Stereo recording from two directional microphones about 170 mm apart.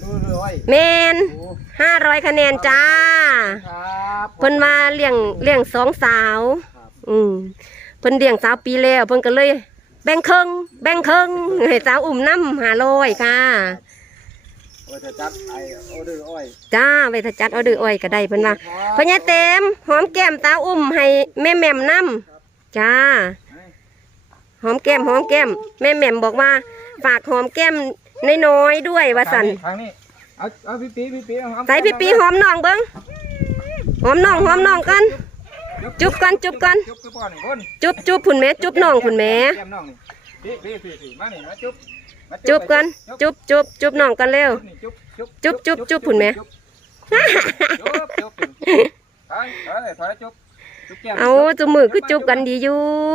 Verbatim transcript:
แมนห้าร้อยคะแนนจ้าเพิ่นมาเลี้ยงเลี้ยงสองสาวอืมเพิ่นเลี้ยงสาวปีแล้วเพิ่นก็เลยแบ่งครึ่งแบ่งครึ่งให้สาวอุ่มน้ำห้าร้อยค่ะไว้ถ้าจัดไอออเดอร์อ้อยจ้าไว้ถ้าจัดออเดอร์อ้อยก็ได้เพิ่นว่าพ่อใหญ่เต็มหอมแก้มสาวอุ่มให้แม่แหม่มน้ำจ้าหอมแก้มหอมแก้มแม่แหม่มบอกว่าฝากหอมแก้มน้อยๆด้วยว่าสันทางนี้เอาเอาพี่ปีพี่ปีใส่พี่ปีหอมน้องเบิ้งหอมน้องหอมน้องกันจุบกันจุบกันจุบจุบผุนแม่จุบน้องผุนแม่จุบกันจุบจุบจุบน้องกันเร็วจุบจุบจุบผุนแม่เอาจุบมือคือจุบกันดีอยู่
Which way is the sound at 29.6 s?
30° left (ahead or behind).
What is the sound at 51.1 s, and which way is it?
Speech, 5° left (ahead or behind).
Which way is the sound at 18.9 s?
10° left (ahead or behind).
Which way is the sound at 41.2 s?
30° left (ahead or behind).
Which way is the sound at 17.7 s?
10° left (ahead or behind).